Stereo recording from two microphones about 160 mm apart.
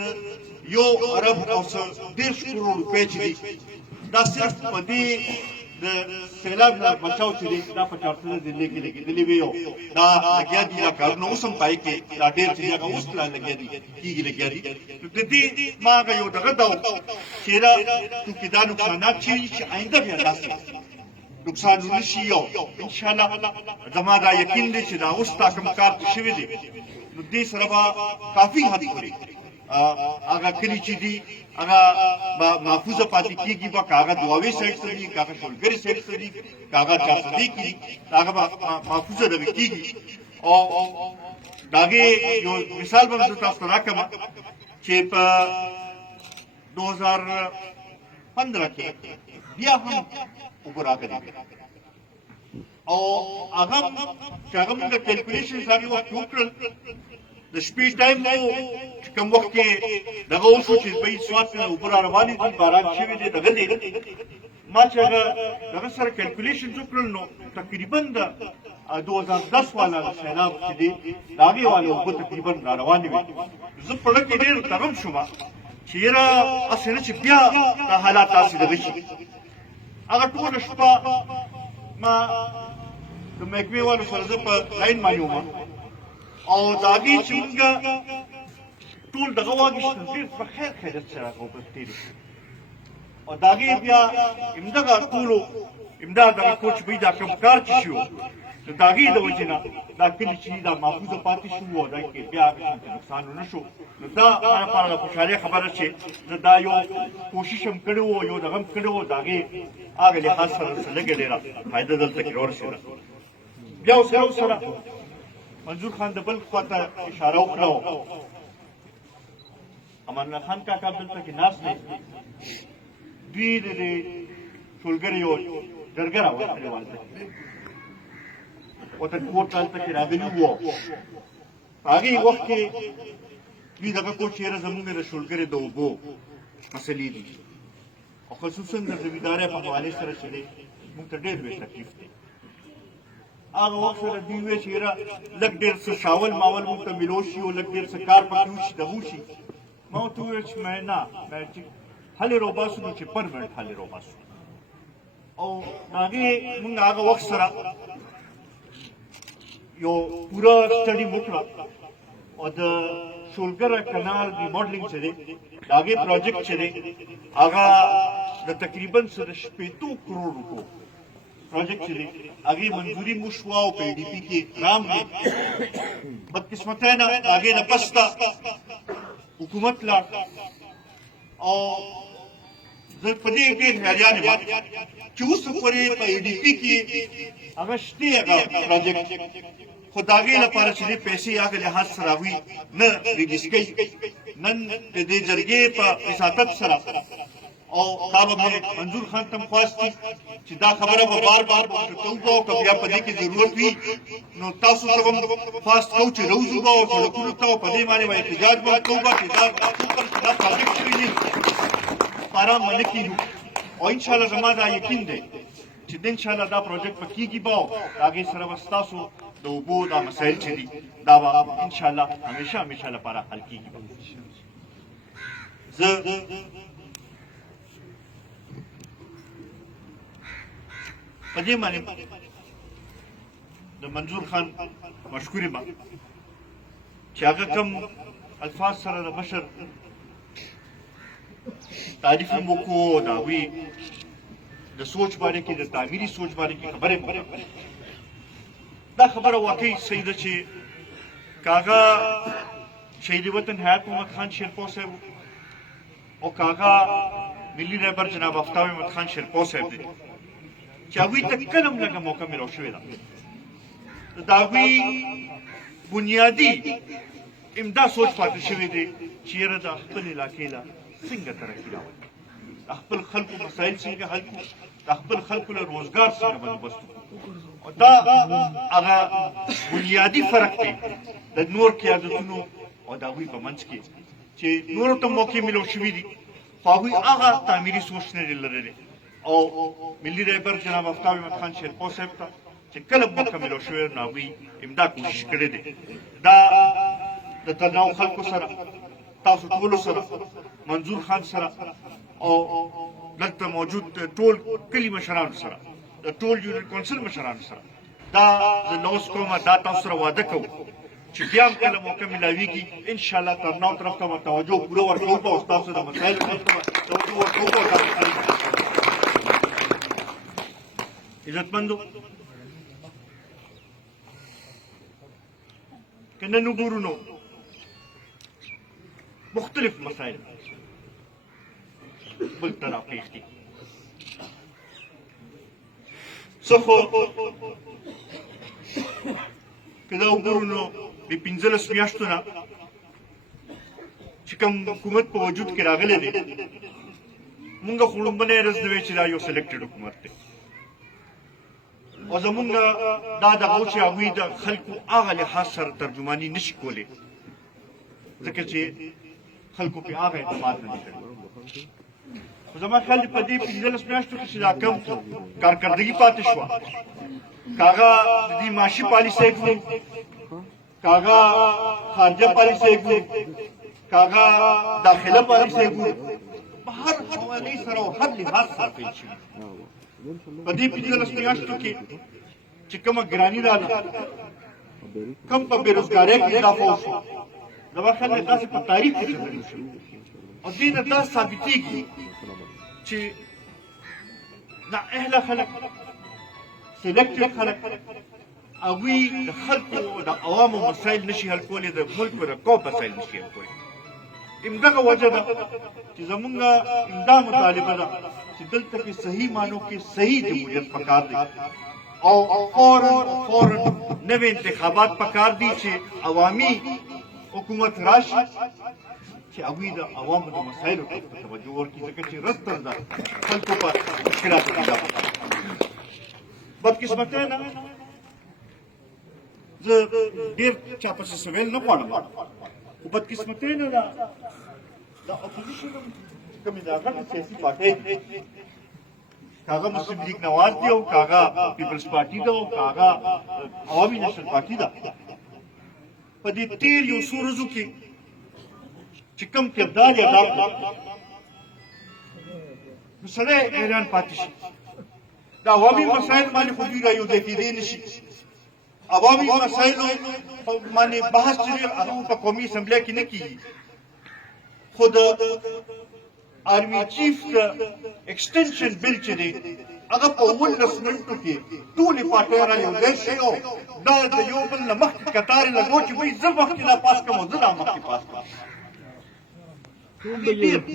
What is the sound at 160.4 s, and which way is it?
A man's voice, 60° left (ahead or behind).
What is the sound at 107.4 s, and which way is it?
A man's voice, 10° left (ahead or behind).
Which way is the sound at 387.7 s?
60° left (ahead or behind).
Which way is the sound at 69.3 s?
50° left (ahead or behind).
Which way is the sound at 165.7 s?
65° left (ahead or behind).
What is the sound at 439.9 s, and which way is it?
A man's voice, 20° left (ahead or behind).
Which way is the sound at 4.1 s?
65° left (ahead or behind).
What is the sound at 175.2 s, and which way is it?
Speech, 45° right (ahead or behind).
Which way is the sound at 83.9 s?
70° left (ahead or behind).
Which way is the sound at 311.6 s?
80° left.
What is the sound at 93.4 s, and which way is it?
A man's voice, 70° left (ahead or behind).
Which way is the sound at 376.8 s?
70° left (ahead or behind).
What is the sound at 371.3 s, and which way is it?
A man's voice, 75° left (ahead or behind).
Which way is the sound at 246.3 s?
70° left (ahead or behind).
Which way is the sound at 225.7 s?
65° left (ahead or behind).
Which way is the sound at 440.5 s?
50° left (ahead or behind).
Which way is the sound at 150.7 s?
10° left (ahead or behind).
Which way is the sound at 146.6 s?
65° left (ahead or behind).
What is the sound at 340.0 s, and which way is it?
Speech, 70° left (ahead or behind).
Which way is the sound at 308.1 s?
70° left (ahead or behind).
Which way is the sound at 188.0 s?
65° left (ahead or behind).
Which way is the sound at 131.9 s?
60° left (ahead or behind).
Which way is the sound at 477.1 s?
90° left.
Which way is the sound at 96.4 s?
65° left (ahead or behind).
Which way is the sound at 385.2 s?
75° left (ahead or behind).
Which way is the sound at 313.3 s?
70° left (ahead or behind).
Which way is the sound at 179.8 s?
65° left (ahead or behind).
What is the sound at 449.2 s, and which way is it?
A man's voice, 60° left (ahead or behind).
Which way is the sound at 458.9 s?
70° left (ahead or behind).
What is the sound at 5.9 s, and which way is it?
Mantra, 65° left (ahead or behind).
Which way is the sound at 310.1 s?
15° left (ahead or behind).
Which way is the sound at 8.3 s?
65° left (ahead or behind).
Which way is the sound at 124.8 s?
10° left (ahead or behind).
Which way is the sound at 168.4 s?
10° left (ahead or behind).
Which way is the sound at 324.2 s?
65° left (ahead or behind).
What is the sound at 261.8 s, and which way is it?
A man's voice, 15° left (ahead or behind).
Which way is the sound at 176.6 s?
65° left (ahead or behind).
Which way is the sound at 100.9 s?
70° left (ahead or behind).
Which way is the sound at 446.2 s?
65° left (ahead or behind).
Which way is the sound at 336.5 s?
70° left (ahead or behind).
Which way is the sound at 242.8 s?
5° left (ahead or behind).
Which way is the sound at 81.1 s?
60° left (ahead or behind).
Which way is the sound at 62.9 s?
60° left (ahead or behind).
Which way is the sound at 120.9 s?
65° left (ahead or behind).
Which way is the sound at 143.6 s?
60° left (ahead or behind).